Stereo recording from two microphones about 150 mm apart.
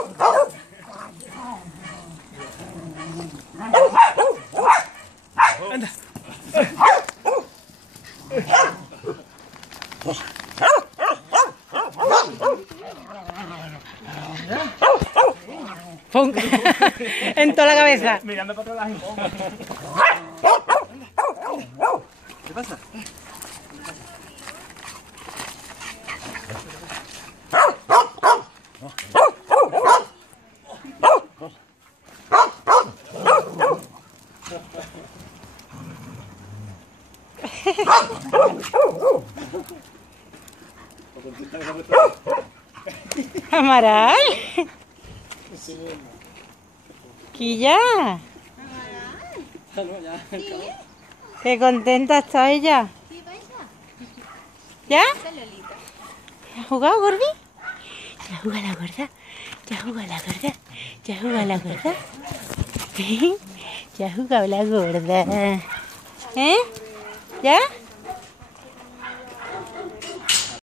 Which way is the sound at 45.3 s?
50° left (ahead or behind).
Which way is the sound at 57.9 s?
5° left (ahead or behind).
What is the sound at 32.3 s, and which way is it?
Dog, 20° right (ahead or behind).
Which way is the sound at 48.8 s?
60° left (ahead or behind).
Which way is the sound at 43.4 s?
5° left (ahead or behind).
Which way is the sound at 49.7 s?
75° left (ahead or behind).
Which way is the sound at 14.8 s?
40° left (ahead or behind).